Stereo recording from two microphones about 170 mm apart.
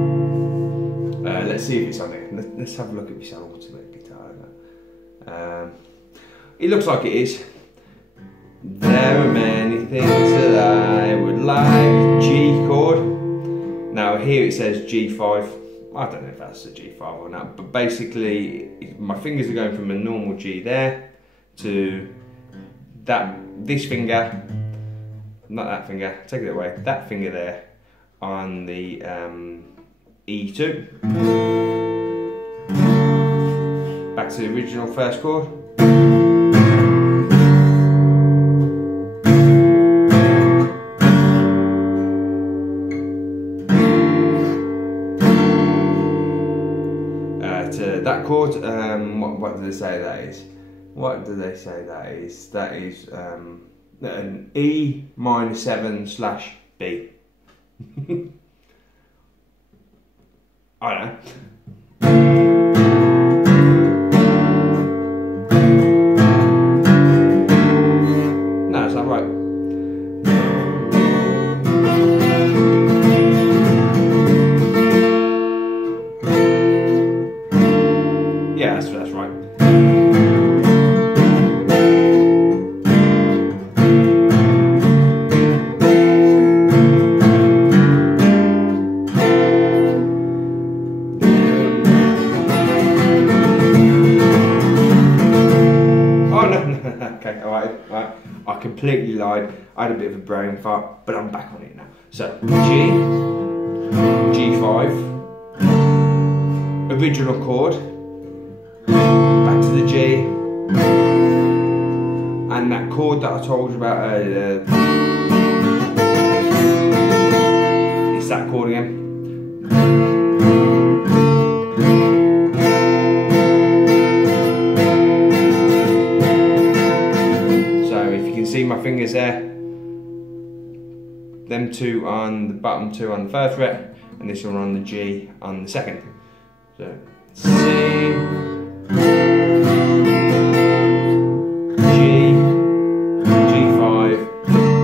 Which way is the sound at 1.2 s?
10° left (ahead or behind).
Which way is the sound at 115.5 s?
15° right (ahead or behind).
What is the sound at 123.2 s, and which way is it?
Music, 15° right (ahead or behind).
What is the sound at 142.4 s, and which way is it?
Music, 15° right (ahead or behind).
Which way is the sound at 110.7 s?
15° right (ahead or behind).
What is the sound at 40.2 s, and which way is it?
Guitar, 15° right (ahead or behind).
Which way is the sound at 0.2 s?
10° right (ahead or behind).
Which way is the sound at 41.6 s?
10° right (ahead or behind).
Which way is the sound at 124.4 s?
15° right (ahead or behind).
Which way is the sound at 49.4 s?
15° left (ahead or behind).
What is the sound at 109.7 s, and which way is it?
Speech, 5° left (ahead or behind).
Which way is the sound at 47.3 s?
5° left (ahead or behind).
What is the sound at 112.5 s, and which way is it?
Speech, 5° left (ahead or behind).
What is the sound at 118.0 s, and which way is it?
Speech, 5° left (ahead or behind).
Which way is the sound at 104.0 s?
25° right (ahead or behind).